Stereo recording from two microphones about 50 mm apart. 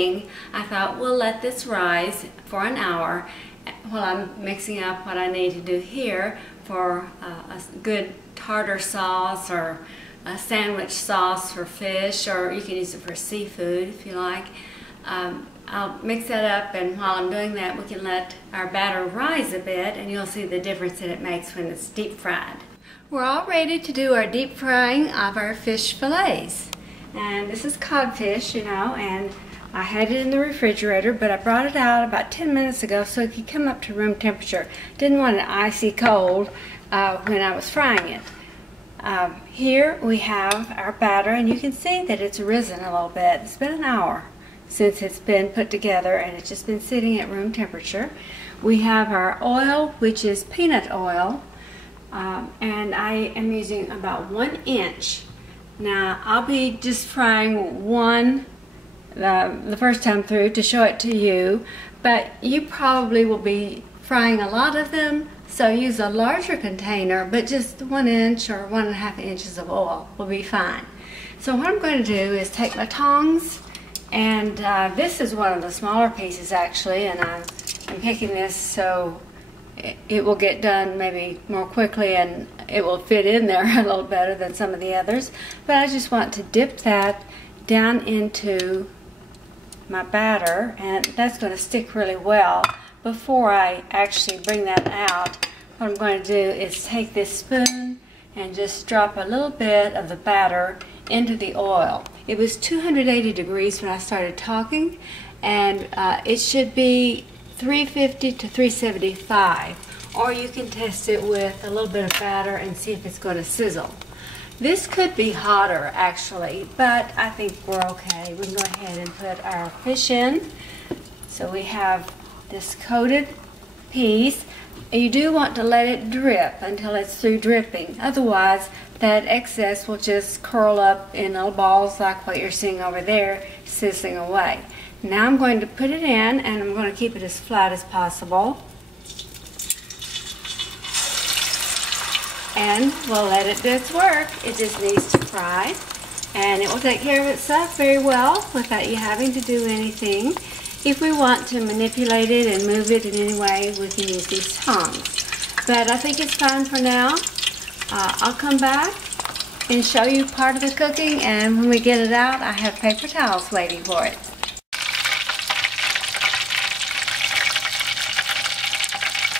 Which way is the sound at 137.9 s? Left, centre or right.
Right.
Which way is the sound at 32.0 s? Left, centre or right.
Right.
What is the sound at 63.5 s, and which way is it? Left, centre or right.
A woman's voice, centre.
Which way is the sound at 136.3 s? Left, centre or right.
Right.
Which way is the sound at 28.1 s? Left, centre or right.
Centre.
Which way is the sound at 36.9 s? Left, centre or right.
Right.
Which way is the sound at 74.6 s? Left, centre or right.
Right.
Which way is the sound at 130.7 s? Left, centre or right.
Right.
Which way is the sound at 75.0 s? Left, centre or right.
Centre.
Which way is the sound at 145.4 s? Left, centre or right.
Centre.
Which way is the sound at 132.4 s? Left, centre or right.
Right.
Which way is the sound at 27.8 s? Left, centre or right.
Right.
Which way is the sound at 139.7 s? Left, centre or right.
Centre.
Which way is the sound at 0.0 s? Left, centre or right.
Centre.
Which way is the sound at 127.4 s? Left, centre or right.
Right.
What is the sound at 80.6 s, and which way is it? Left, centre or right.
Speech, right.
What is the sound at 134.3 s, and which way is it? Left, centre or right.
A woman's voice, right.